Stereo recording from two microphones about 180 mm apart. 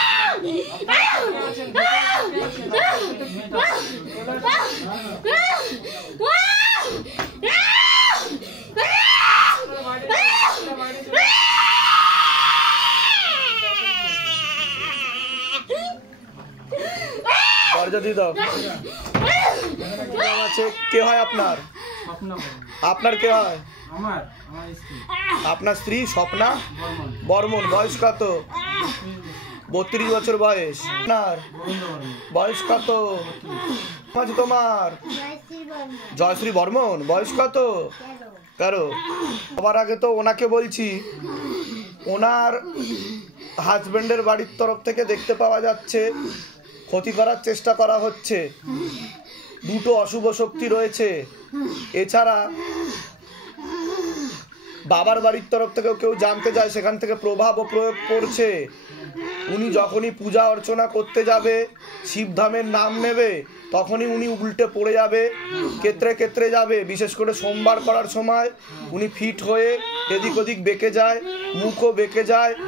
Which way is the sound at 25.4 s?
55° left (ahead or behind).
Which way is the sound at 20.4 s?
40° left (ahead or behind).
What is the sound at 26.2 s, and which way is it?
Speech, 70° left (ahead or behind).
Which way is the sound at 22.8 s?
50° left (ahead or behind).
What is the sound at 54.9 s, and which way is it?
A man's voice, 50° left (ahead or behind).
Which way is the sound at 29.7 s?
55° left (ahead or behind).